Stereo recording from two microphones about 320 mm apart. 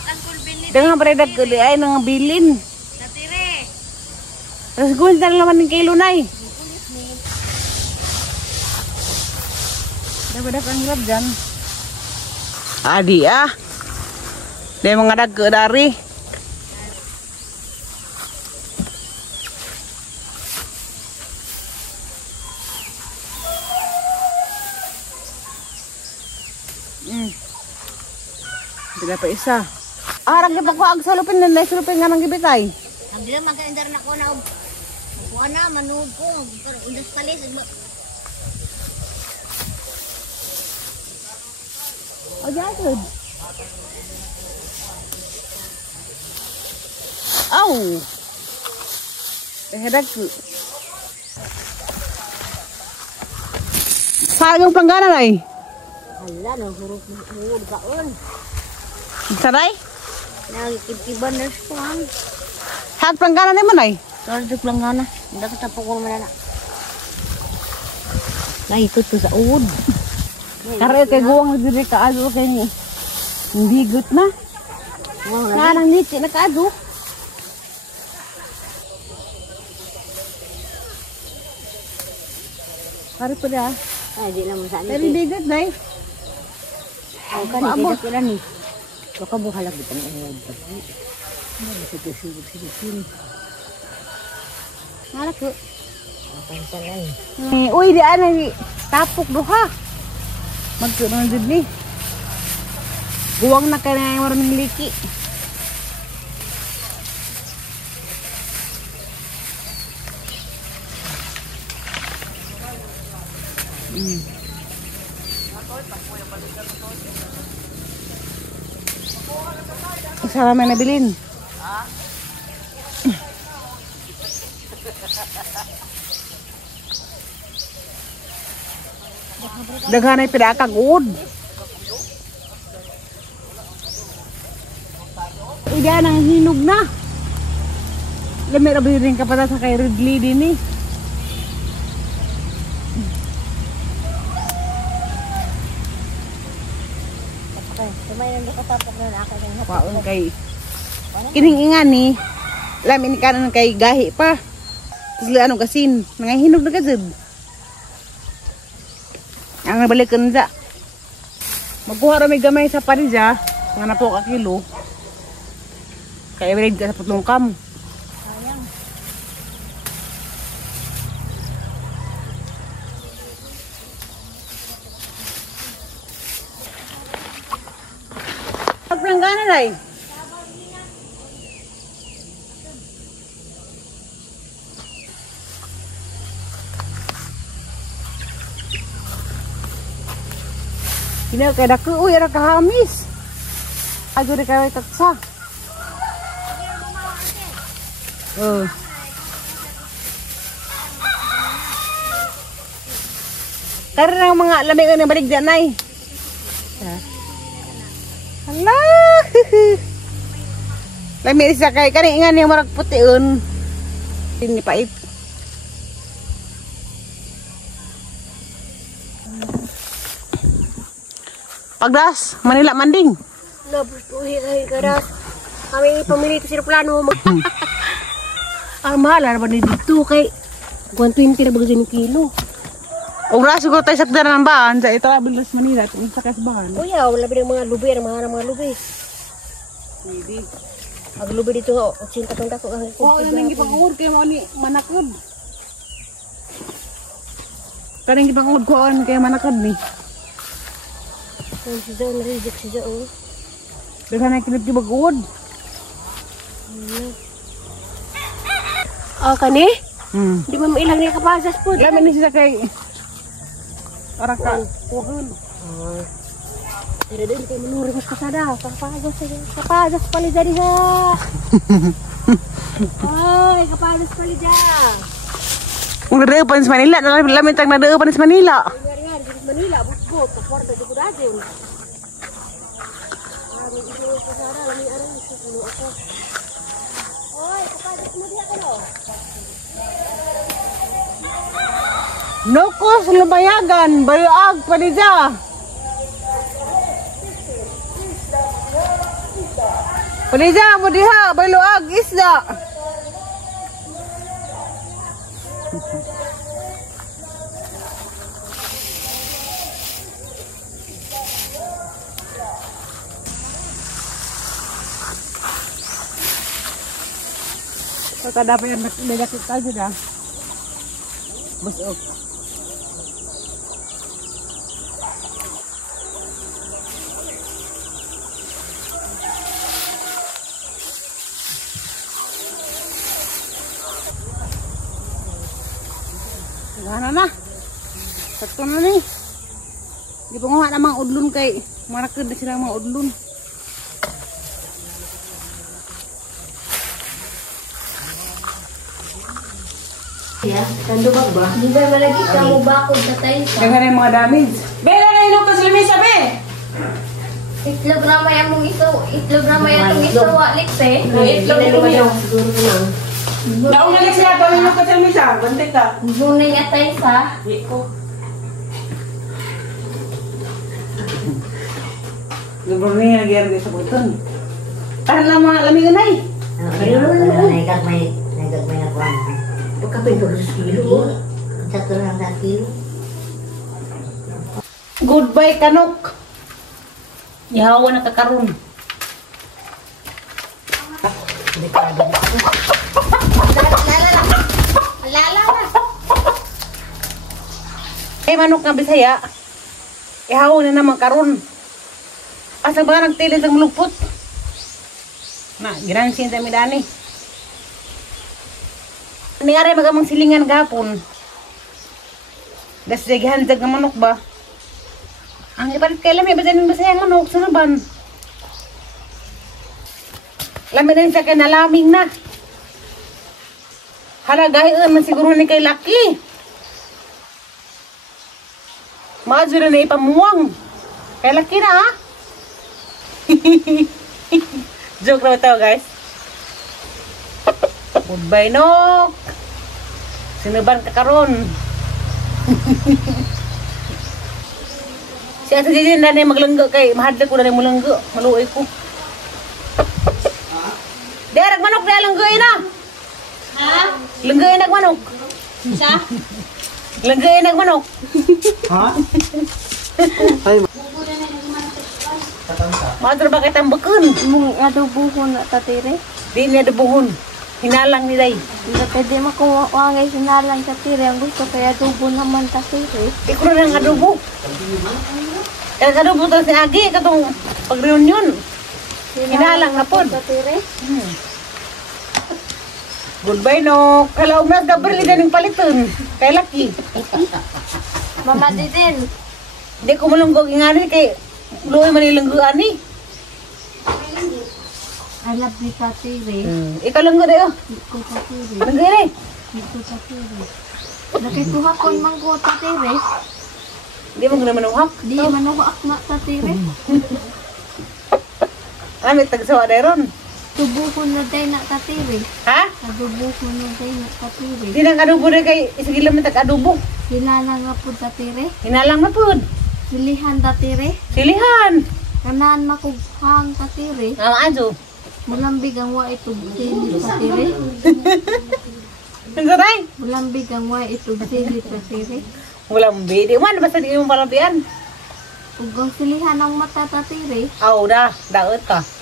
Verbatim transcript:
Dengan beredar ke dia nang bilin. Natire. Terus gun tan laman kilo nay. Dapat ang hirap dyan. Adi ah. Dia mengadak ke dari. Hmm. Tidak pa isa. Arang kita ko ag salupin na salupin nga nang gibitay. Ang bilang magkaindar na ko na og kuha na manuod ko pero undas kalis. Oh, jagod. Aw. Eh dak. Sayang panggana ay. Hala, no huruf huruf kaon. Saray? Nagkitiban na siya. Hag planggana naman ay? Sarap planggana. Hindi ka tapok ko naman na. Naikot ko sa uod. Karaya kay guwang nagdiri ka ado kay ni. Hindi gut na. Sarang niti na ka ado. Kari pa da. Ay, di naman sa amin. Pero hindi gut na eh. Ay, kan hindi gut na ni. Baka buhalag dito ng ayod. Ano sa tusugod sa sini? Halak ko. Ang sanay. Uy, di ana ni tapok duha. Magsunod din ni. Guwang na ka na yung maraming liki. Hmm. Isa naman nabilin. Ha? Daghan ay pinakagod. Ida nang hinog na. Lamig na rin kapata sa kay Ridley din eh. Kumain na katapok na ako na. Paon kay kiningingan ni. Lamin kanan kay gahi pa. Terus ano kasin, nangahinog na kasud. Ang nabalikan sa. Magkuha ra may gamay sa parija, nga na po ka kilo. Kaya bilid ka sa putlong kam. Sayang. Pagplanggana na eh. Ini kaya dak uy ara kahamis. Ago re kay taksa. Oh. Karena mga lamig na balik diyan nay. Hala. Lamig sa kay kani ingan yung marag putiun. Ini pait. Pagdas, Manila manding. Labos tuhi ay karas. Kami pamili sa siroplano. Ang mahal na ba dito kay one twenty na bagay ng kilo. Ora siguro tayo sakdara ng bahan sa travel sa Manila at sa kasbahan. Oh yeah, wala ba ng mga lubi, ang mahal ng mga lubi. Hindi. Ang lubi dito ho, eighty tong dako ang. Oh, namin gipangud kay mo ni manakod. Kaning gipangud ko an kay manakod ni. Kung siya ang reject siya o. Daghan na kinip di bagod. Ah, kani? Hmm. Di mo mailang niya kapasas po. Lamin ni siya kay Araka. Kuhun. Ah. Pero din kay menuri mas kasada. Kapasas siya. Kapasas pali jadi ha. Ay, kapasas pali dia. Kung nadeupan sa Manila, lamin tag nadeupan sa Manila. Manila, bot-bot, kapor da dito dati. Nukos lumayagan, bayag panidya. Panidya mo diha, bayluag isda. Kada pa yan, nagakit tayo na. Busog. Gana na. Sakto na ni. Di pa nga na mga udlon kay marakad na sila mga udlon. Ya, tandubag ba? Hindi ba malagi ka mo bakod sa tayo? Ganyan yung mga damage. Bela na ino ka sa lamisa, be! Itlog na may among ito. Itlog na may among ito. Walik, pe. Itlog na may among siguro na. Naong nalik siya, gawin mo ka sa lamisa. Bantay ka. Bunay nga tayo sa. Hindi ko. Bunay nga gaya sa buton. Tahan lang mga lamigan ay. Ayun, nagagmay. Nagagmay na ko. Kapag dua ratus kilo, satu orang satu kilo. Goodbye kanok. Ihawa na kakaroon. Eh manok ng Bisaya. Ihawa na naman karoon. Asa ba nagtilis ang lupot? Na, ginansin sa midani. Ningari magamang silingan gapon. Das gihandag ng manok ba? Ang ipalit kay lami ba dyan yung Bisayang manok sa naban? Lami din sa kanalaming na. Halagayon man siguro ni kay laki. Maadyo na na ipamuwang. Kay laki na ha? Joke na ba ito guys? Goodbye nok. Sinuban ka karon. Si Ate Jijin na na maglanggo kay mahadlag ko na na mulanggo. Maluoy ko. Derag manok na langgoy na. Ha? Langgoy nag manok. Isa? Langgoy nag manok. Ha? Ay. Madro ba kitang bukon? Mung adobuhon na tatire? Di ni adobuhon. Hinalang ni Day. Hindi pwede makuha ngay hinalang sa tire. Ang gusto kaya adobo naman sa tire. Ikaw na ng adobo. Kaya adobo ito si Agi. Katong pag-reunion. Hinalang na po. Sa tire. Hmm. Goodbye no. Kala umras gabrili na ng paliton. Kay laki. Mama din. Hindi ko malunggog ingani kay luoy manilungguan ni. Alap ni tatire. Hmm. Ikaw lang ko dayo. Ikaw tatire. Ano gire? Ikaw tatire. Nakikuha ko mang ko tatire. Hindi mo guna manuhak? Hindi manuhak na tatire. Ah, may tagsawa dayo ron. Tubukon na dayo na tatire. Ha? Tubukon na dayo na tatire. Hindi nang adobo na kay isigilam na tag-adobo. Hinalang na po tatire. Hinalang na po. Silihan tatire. Silihan. Kanan makughang tatire. Ah, ajo. Mulambig ang wa ito sili tatire. Ensaray? Mulambig ang wa ito sili tatire. Mulambig? Di man basta di mo palambian. Ug ang silihan ang mata tatire. Aw da, daot ka.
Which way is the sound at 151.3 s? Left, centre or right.
Centre.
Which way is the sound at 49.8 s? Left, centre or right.
Centre.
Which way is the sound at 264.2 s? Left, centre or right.
Centre.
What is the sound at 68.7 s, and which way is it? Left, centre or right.
Speech, left.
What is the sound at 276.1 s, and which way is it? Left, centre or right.
Speech, centre.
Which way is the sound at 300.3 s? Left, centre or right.
Centre.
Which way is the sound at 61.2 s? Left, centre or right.
Centre.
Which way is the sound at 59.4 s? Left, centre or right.
Centre.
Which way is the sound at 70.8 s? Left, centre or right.
Centre.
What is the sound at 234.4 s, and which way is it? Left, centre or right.
Speech, centre.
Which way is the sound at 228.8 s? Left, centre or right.
Centre.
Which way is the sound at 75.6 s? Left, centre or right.
Centre.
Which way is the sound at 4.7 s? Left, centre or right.
Centre.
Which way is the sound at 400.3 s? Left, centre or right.
Centre.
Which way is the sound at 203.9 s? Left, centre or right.
Centre.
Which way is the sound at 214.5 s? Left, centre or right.
Centre.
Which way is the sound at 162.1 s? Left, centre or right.
Centre.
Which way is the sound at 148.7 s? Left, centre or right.
Right.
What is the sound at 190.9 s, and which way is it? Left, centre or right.
Speech, centre.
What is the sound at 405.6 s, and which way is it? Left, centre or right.
A woman's voice, centre.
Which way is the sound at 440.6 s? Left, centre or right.
Centre.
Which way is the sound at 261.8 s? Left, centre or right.
Right.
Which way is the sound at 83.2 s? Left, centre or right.
Centre.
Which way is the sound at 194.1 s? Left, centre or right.
Centre.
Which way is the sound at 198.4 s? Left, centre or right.
Centre.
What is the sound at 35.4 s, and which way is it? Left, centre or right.
Speech, right.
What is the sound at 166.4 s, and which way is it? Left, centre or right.
Speech, centre.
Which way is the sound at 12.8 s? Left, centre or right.
Centre.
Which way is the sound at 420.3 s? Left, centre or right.
Centre.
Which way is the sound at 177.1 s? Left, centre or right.
Centre.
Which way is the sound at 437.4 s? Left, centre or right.
Centre.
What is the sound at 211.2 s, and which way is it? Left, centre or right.
Speech, centre.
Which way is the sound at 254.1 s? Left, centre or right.
Centre.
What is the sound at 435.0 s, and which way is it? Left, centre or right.
A woman's voice, centre.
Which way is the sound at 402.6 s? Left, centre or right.
Centre.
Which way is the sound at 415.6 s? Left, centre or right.
Centre.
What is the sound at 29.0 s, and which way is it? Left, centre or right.
Speech, centre.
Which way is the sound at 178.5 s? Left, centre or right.
Centre.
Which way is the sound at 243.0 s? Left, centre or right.
Right.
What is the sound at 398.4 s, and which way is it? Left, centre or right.
Speech, centre.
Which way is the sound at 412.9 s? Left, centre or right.
Centre.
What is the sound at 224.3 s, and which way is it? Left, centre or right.
Speech, centre.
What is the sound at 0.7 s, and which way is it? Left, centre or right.
Speech, centre.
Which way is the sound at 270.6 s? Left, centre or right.
Centre.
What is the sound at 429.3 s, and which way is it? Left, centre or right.
A woman's voice, centre.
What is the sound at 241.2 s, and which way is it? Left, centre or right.
Speech, centre.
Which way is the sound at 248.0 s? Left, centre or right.
Right.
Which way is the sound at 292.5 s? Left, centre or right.
Centre.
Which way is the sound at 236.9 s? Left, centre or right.
Centre.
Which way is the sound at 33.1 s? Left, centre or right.
Right.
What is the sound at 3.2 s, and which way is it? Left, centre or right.
Snake, left.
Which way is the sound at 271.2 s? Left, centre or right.
Centre.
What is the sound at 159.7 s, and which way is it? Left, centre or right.
Speech, centre.